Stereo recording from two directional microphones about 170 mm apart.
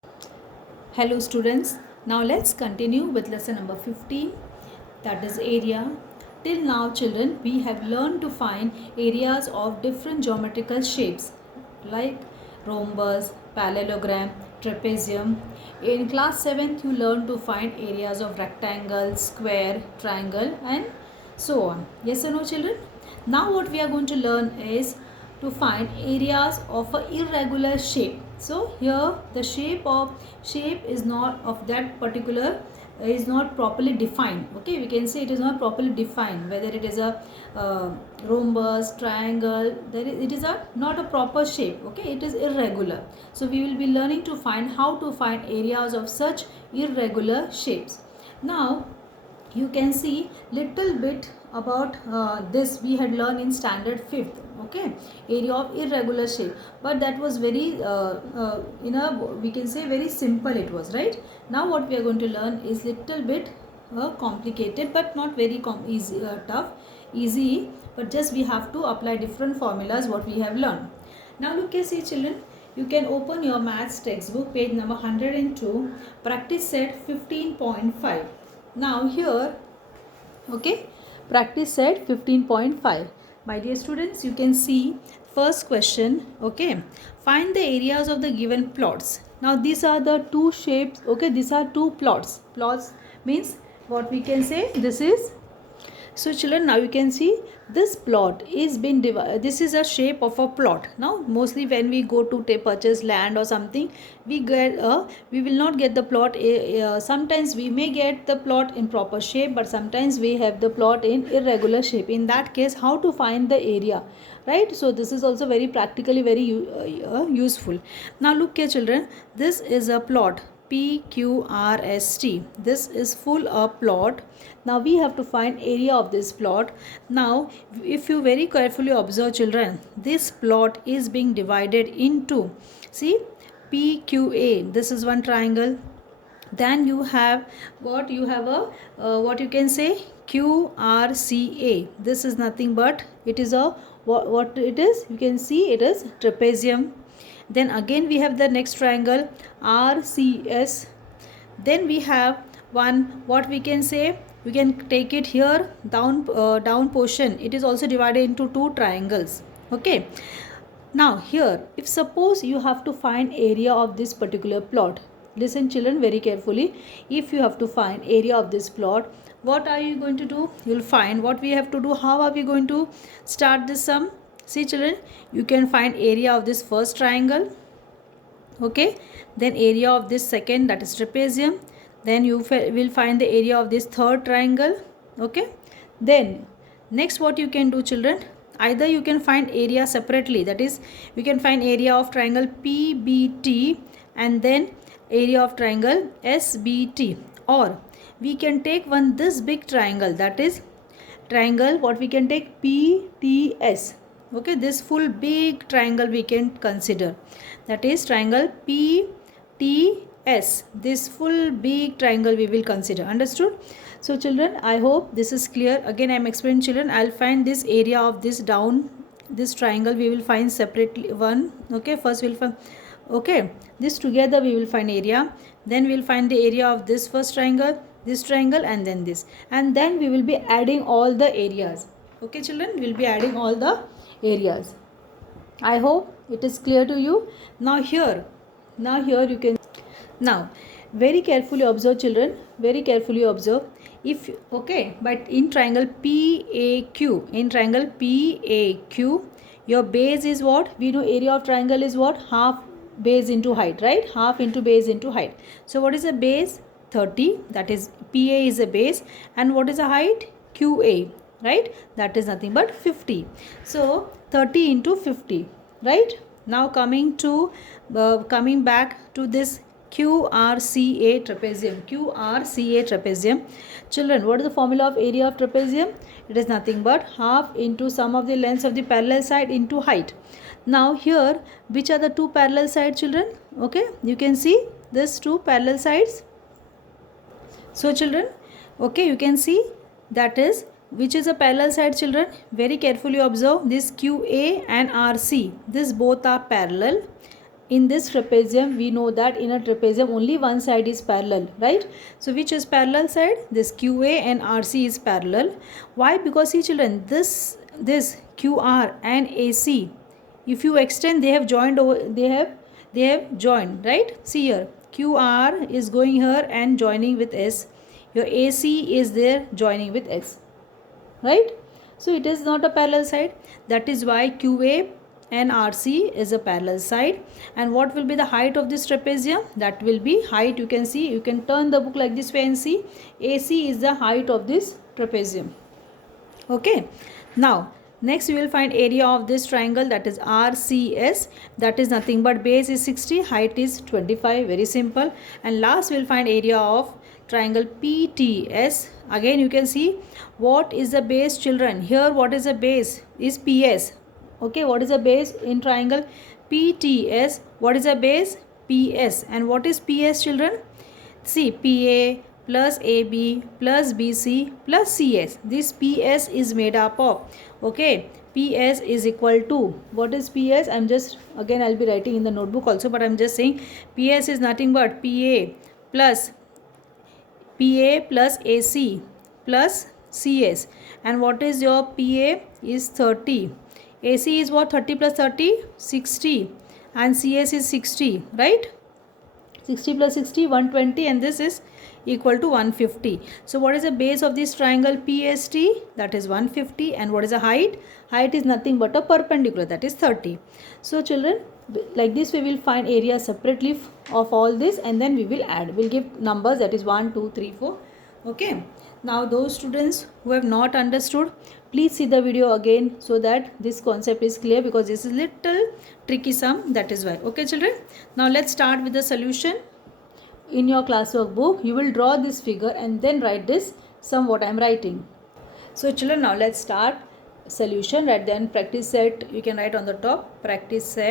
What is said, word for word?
Hello students, now let's continue with lesson number fifteen, that is area. Till now children, we have learned to find areas of different geometrical shapes like rhombus, parallelogram, trapezium. In class seventh you learned to find areas of rectangle, square, triangle and so on. Yes or no children? Now what we are going to learn is to find areas of an irregular shape. So here the shape of shape is not of that particular is not properly defined. Okay, we can say it is not properly defined whether it is a uh, rhombus, triangle. There is, it is a not a proper shape. Okay, it is irregular. So we will be learning to find how to find areas of such irregular shapes. Now you can see little bit about uh, this we had learned in standard fifth. Okay, area of irregular shape, but that was very uh, uh, in a we can say very simple it was, right? Now what we are going to learn is little bit uh, complicated, but not very com easy uh, tough easy, but just we have to apply different formulas what we have learned. Now look at see children, you can open your maths textbook page number one hundred two, practice set fifteen point five. Now here, okay, practice set fifteen point five. My dear students, you can see first question. Okay, find the areas of the given plots. Now these are the two shapes. Okay, these are two plots. Plots means what we can say this is. So children, now you can see this plot is been divided. This is a shape of a plot. Now mostly when we go to take purchase land or something, we get a we will not get the plot. Uh, sometimes we may get the plot in proper shape, but sometimes we have the plot in irregular shape. In that case, how to find the area, right? So this is also very practically very uh, useful. Now look here children, this is a plot. P Q R S T. This is full of plot. Now we have to find area of this plot. Now if you very carefully observe children, this plot is being divided into, see, P Q A. This is one triangle. Then you have what you have a uh, what you can say Q R C A. This is nothing but it is a what, what it is, you can see it is trapezium. Then again we have the next triangle R C S. Then we have one what we can say, we can take it here down uh, down portion. It is also divided into two triangles. Okay. Now here if suppose you have to find area of this particular plot. Listen children very carefully. If you have to find area of this plot, what are you going to do? You will find what we have to do. How are we going to start this sum? See children, you can find area of this first triangle, okay, then area of this second, that is trapezium, then you will find the area of this third triangle, okay. Then next what you can do children, either you can find area separately, that is you can find area of triangle P B T and then area of triangle S B T, or we can take one this big triangle, that is triangle what we can take P T S. Okay, this full big triangle we can consider, that is triangle P T S. This full big triangle we will consider. Understood? So children, I hope this is clear. Again I am explaining children, I will find this area of this down this triangle we will find separately one. Okay, first we will find, okay, this together we will find area, then we will find the area of this first triangle, this triangle and then this, and then we will be adding all the areas. Okay children, we will be adding all the areas. I hope it is clear to you. Now here, now here you can, now very carefully observe children, very carefully observe. If, okay, but in triangle P A Q, in triangle P A Q, your base is what? We know area of triangle is what? Half base into height, right? Half into base into height. So what is the base? thirty, that is P A is a base, and what is the height? Q A, right? That is nothing but fifty. So thirty into fifty, right? Now coming to uh, coming back to this Q R C A trapezium. Q R C A trapezium. Children, what is the formula of area of trapezium? It is nothing but half into sum of the lengths of the parallel side into height. Now here, which are the two parallel sides, children? Okay, you can see this two parallel sides. So children, okay, you can see that is, which is a parallel side, children? Very carefully observe this Q A and R C. This both are parallel. In this trapezium, we know that in a trapezium only one side is parallel, right? So which is parallel side? This Q A and R C is parallel. Why? Because see children, this this Q R and A C, if you extend, they have joined over, they have they have joined, right? See here, Q R is going here and joining with S. Your A C is there joining with S, right? So it is not a parallel side. That is why Q A and R C is a parallel side. And what will be the height of this trapezium? That will be height. You can see, you can turn the book like this way and see A C is the height of this trapezium. Okay. Now next we will find area of this triangle, that is R C S. That is nothing but base is sixty, height is twenty-five. Very simple. And last we will find area of triangle P T S. Again you can see what is the base, children. Here what is the base? Is P S. Okay, what is the base in triangle P T S? What is the base? P S. And what is P S, children? See, P A plus A B plus B C plus C S. This P S is made up of, okay, P S is equal to, what is P S? I'm just, again I'll be writing in the notebook also, but I'm just saying P S is nothing but P A plus P A plus A C plus C S. And what is your P A? Is thirty. A C is what? thirty plus thirty? sixty. And C S is sixty, right? sixty plus sixty, one hundred twenty, and this is equal to one hundred fifty. So what is the base of this triangle P S T? That is one hundred fifty. And what is the height? Height is nothing but a perpendicular, that is thirty. So children, like this we will find area separately of all this, and then we will add. We'll give numbers, that is one, two, three, four. Okay. Now those students who have not understood, please see the video again so that this concept is clear, because this is little tricky sum, that is why. Okay children. Now let's start with the solution. In your classwork book, you will draw this figure and then write this sum what I am writing. So children, now let's start solution. Right then, practice set, you can write on the top, practice set.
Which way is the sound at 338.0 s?
50° left (ahead or behind).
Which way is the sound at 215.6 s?
65° left (ahead or behind).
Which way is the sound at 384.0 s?
55° left (ahead or behind).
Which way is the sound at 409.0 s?
30° left (ahead or behind).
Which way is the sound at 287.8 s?
45° left (ahead or behind).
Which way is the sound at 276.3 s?
45° left (ahead or behind).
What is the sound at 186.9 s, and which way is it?
A woman's voice, 60° left (ahead or behind).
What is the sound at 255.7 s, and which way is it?
A woman's voice, 50° left (ahead or behind).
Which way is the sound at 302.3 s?
50° left (ahead or behind).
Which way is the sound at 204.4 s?
60° left (ahead or behind).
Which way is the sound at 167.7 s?
40° left (ahead or behind).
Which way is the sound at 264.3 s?
55° left (ahead or behind).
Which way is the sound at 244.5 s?
70° left (ahead or behind).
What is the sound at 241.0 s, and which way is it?
A woman's voice, 45° left (ahead or behind).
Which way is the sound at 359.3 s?
55° left (ahead or behind).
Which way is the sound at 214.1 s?
40° left (ahead or behind).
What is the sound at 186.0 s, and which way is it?
A woman's voice, 40° left (ahead or behind).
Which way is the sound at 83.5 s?
15° left (ahead or behind).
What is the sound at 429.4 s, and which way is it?
A woman's voice, 55° left (ahead or behind).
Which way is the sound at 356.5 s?
55° left (ahead or behind).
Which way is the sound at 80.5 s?
25° left (ahead or behind).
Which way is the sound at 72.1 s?
45° left (ahead or behind).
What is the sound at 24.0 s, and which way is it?
A woman's voice, 30° left (ahead or behind).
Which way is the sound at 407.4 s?
35° left (ahead or behind).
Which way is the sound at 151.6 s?
55° left (ahead or behind).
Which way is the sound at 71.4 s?
45° left (ahead or behind).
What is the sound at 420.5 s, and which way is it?
Speech, 30° left (ahead or behind).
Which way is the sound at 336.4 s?
50° left (ahead or behind).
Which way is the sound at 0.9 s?
40° left (ahead or behind).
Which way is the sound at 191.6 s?
60° left (ahead or behind).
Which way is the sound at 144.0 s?
35° left (ahead or behind).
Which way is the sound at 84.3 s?
25° left (ahead or behind).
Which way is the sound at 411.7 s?
35° left (ahead or behind).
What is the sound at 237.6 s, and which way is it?
A woman's voice, 40° left (ahead or behind).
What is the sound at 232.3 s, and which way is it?
A woman's voice, 55° left (ahead or behind).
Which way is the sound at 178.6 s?
60° left (ahead or behind).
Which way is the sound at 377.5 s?
55° left (ahead or behind).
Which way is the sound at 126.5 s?
55° left (ahead or behind).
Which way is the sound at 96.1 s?
50° left (ahead or behind).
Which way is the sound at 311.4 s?
50° left (ahead or behind).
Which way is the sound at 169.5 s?
70° left (ahead or behind).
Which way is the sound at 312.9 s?
50° left (ahead or behind).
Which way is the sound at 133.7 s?
55° left (ahead or behind).